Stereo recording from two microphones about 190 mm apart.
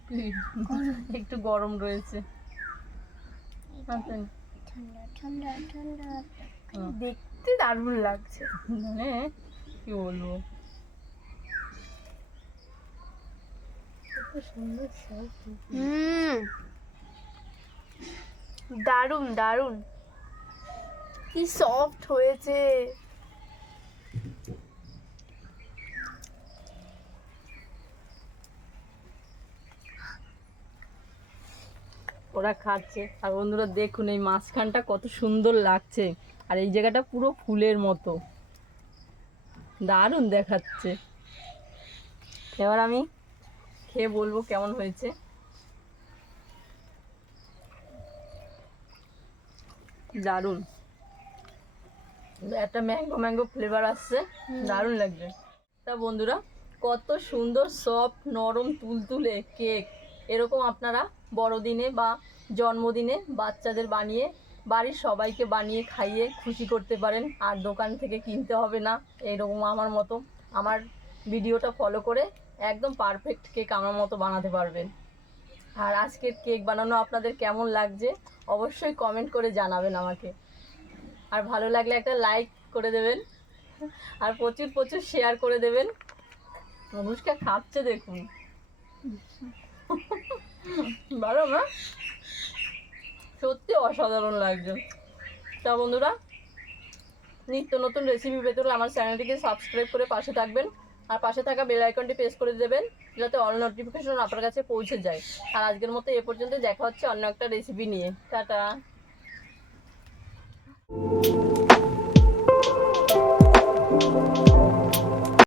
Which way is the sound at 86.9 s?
15° right (ahead or behind).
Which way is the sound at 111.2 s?
Centre (ahead or behind).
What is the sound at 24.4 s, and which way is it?
Cricket, 30° right (ahead or behind).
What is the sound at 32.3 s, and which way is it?
Speech, 10° right (ahead or behind).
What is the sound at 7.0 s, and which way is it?
Speech, 15° left (ahead or behind).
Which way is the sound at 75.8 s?
15° right (ahead or behind).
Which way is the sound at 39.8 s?
45° right (ahead or behind).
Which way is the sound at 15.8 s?
Centre (ahead or behind).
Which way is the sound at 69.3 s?
15° right (ahead or behind).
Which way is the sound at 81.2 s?
15° right (ahead or behind).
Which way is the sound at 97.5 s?
15° right (ahead or behind).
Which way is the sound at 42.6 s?
20° right (ahead or behind).